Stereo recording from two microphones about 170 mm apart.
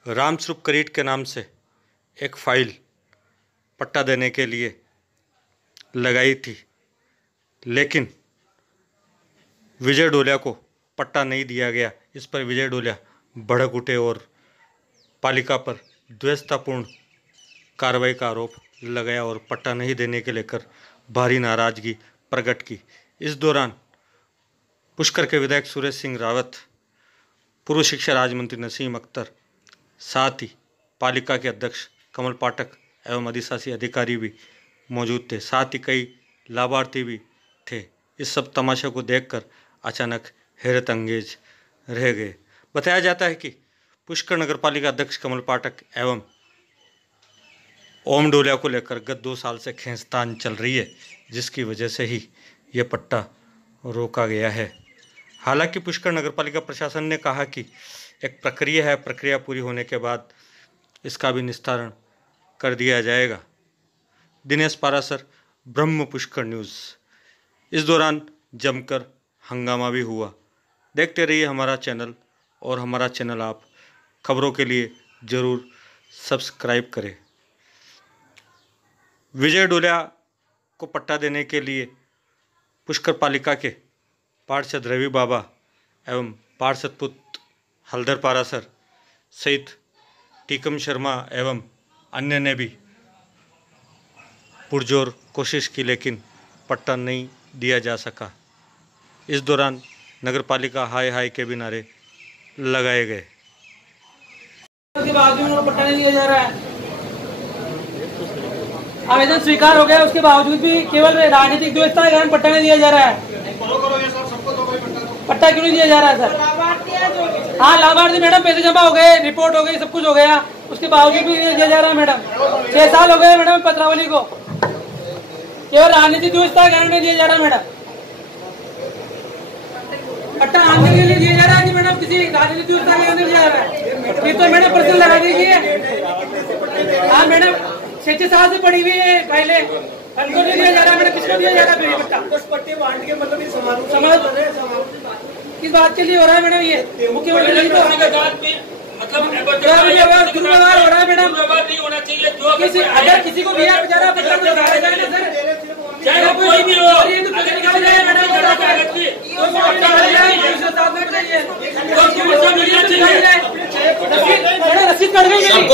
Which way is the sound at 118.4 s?
Centre (ahead or behind).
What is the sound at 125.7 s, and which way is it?
A man's voice, 30° right (ahead or behind).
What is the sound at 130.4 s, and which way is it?
Speech, 70° right (ahead or behind).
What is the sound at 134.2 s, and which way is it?
Speech, 70° right (ahead or behind).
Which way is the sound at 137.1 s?
55° right (ahead or behind).